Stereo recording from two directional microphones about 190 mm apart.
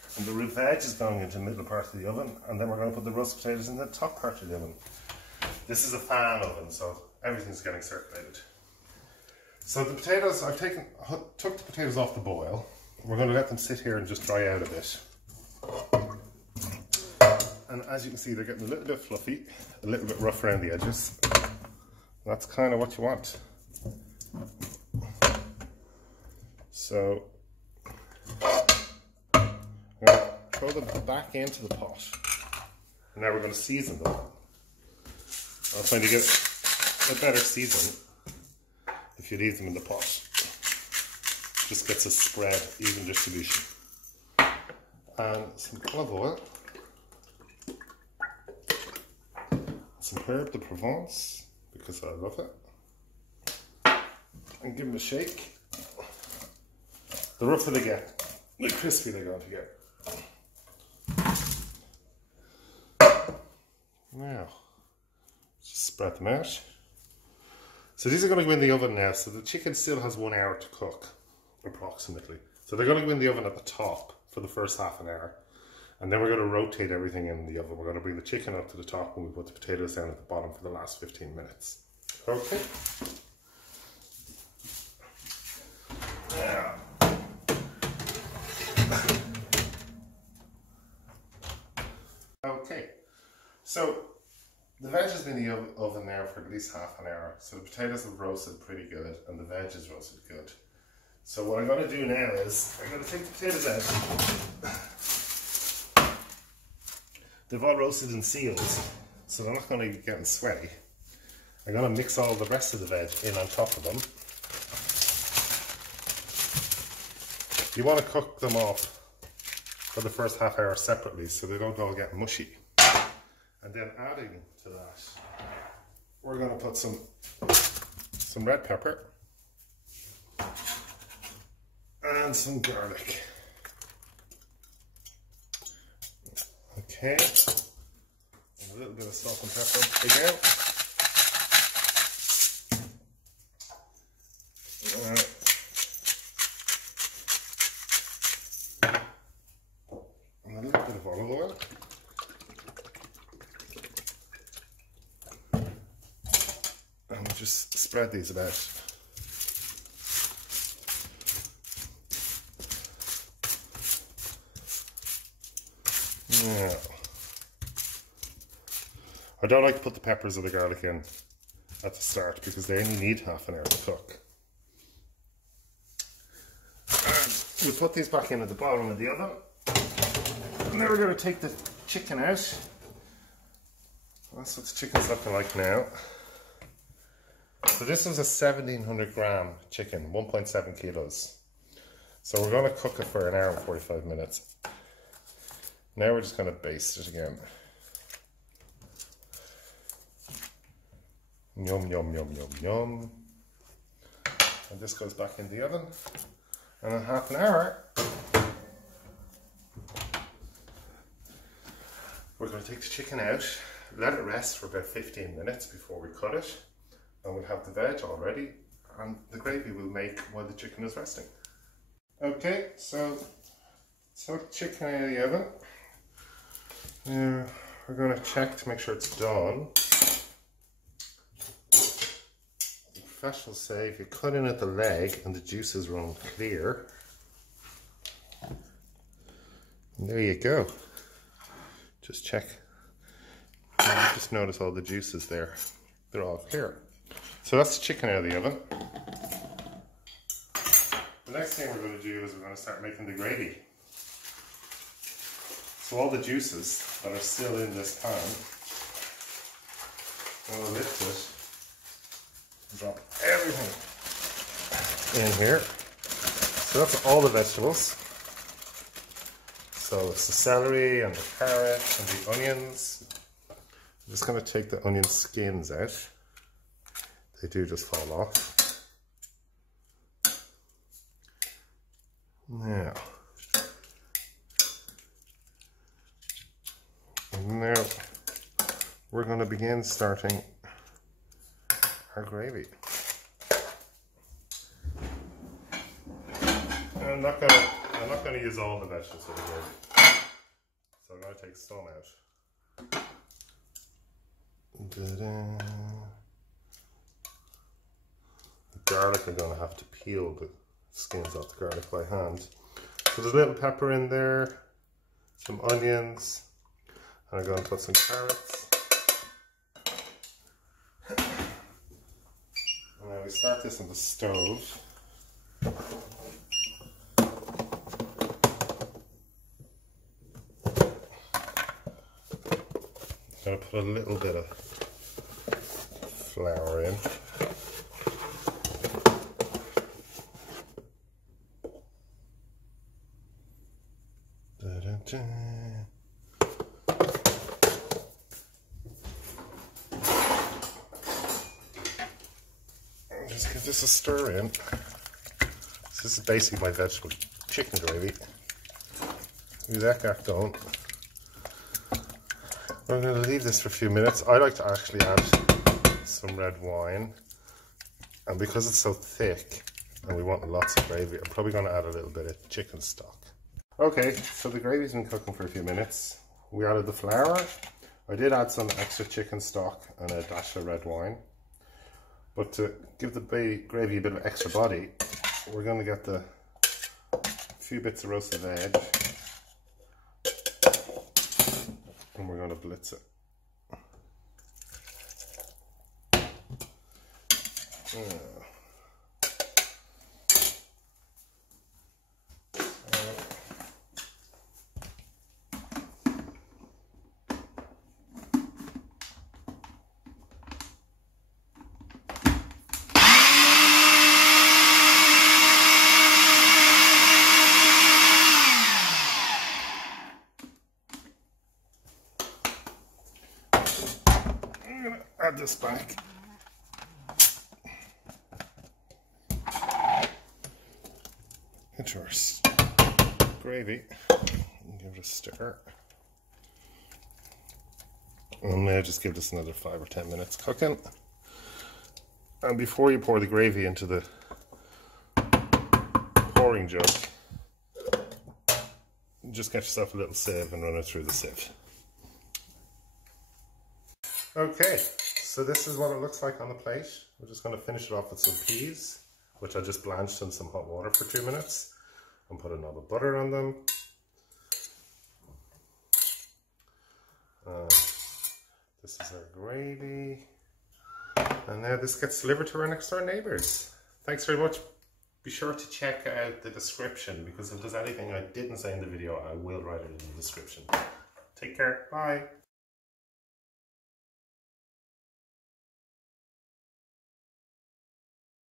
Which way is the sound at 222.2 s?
Centre (ahead or behind).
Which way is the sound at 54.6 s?
30° left (ahead or behind).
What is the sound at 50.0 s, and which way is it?
Speech, 35° left (ahead or behind).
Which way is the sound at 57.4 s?
25° left (ahead or behind).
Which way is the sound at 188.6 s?
25° left (ahead or behind).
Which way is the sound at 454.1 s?
15° left (ahead or behind).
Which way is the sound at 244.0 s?
5° left (ahead or behind).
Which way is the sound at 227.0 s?
15° left (ahead or behind).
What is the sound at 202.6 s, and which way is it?
Speech, 30° left (ahead or behind).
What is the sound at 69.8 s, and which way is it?
Speech, 30° left (ahead or behind).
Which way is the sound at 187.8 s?
5° right (ahead or behind).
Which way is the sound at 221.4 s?
20° right (ahead or behind).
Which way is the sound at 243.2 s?
Centre (ahead or behind).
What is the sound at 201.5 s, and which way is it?
Speech, 20° left (ahead or behind).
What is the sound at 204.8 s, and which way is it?
Speech, 25° left (ahead or behind).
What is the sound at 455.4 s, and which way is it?
Speech, 15° left (ahead or behind).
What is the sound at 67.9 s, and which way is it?
Speech, 20° left (ahead or behind).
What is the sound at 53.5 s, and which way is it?
Finger snapping, 5° left (ahead or behind).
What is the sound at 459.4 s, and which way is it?
Speech, 15° left (ahead or behind).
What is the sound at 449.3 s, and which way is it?
Speech, 35° right (ahead or behind).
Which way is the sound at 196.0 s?
30° left (ahead or behind).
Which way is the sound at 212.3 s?
5° left (ahead or behind).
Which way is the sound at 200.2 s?
10° left (ahead or behind).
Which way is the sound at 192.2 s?
15° left (ahead or behind).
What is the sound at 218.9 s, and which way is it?
Speech, centre (ahead or behind).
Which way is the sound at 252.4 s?
Centre (ahead or behind).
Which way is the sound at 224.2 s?
Centre (ahead or behind).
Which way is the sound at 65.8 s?
40° left (ahead or behind).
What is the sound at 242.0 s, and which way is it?
Speech, 5° right (ahead or behind).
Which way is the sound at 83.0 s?
5° right (ahead or behind).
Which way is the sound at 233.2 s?
25° left (ahead or behind).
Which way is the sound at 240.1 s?
15° right (ahead or behind).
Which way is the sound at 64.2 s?
30° left (ahead or behind).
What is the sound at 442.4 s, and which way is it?
Speech, 25° right (ahead or behind).